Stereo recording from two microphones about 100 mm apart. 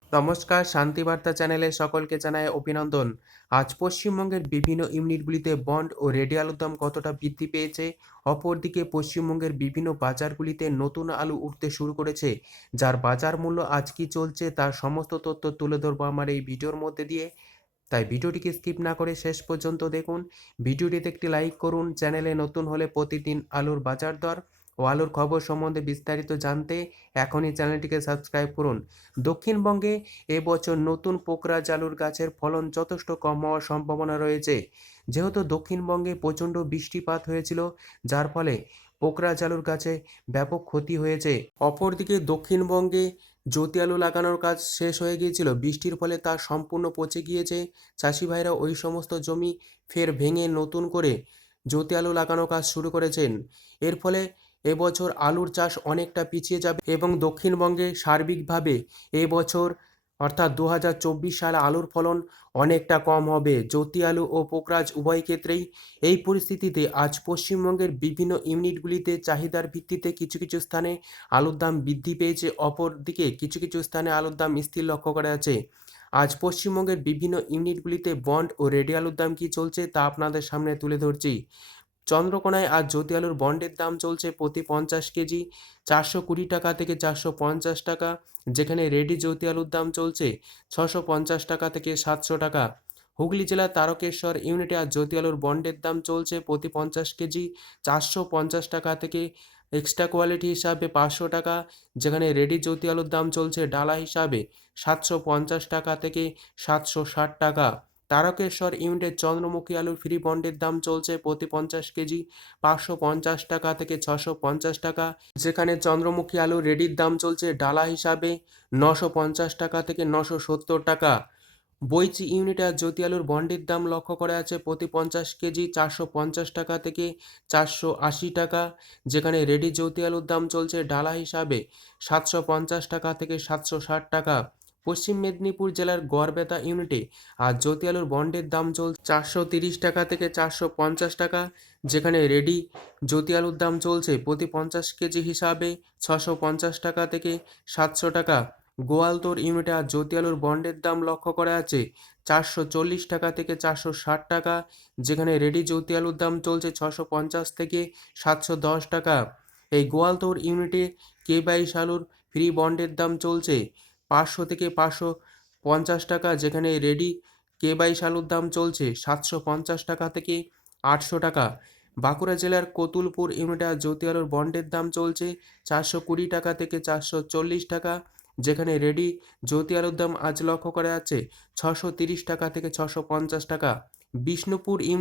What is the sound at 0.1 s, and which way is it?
Speech, 30° left (ahead or behind).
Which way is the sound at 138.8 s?
55° left (ahead or behind).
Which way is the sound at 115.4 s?
40° left (ahead or behind).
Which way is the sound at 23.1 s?
35° left (ahead or behind).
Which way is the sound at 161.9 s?
45° left (ahead or behind).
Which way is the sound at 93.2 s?
55° left (ahead or behind).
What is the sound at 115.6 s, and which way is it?
Speech, 40° left (ahead or behind).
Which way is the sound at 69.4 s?
40° left (ahead or behind).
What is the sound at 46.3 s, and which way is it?
Speech, 35° left (ahead or behind).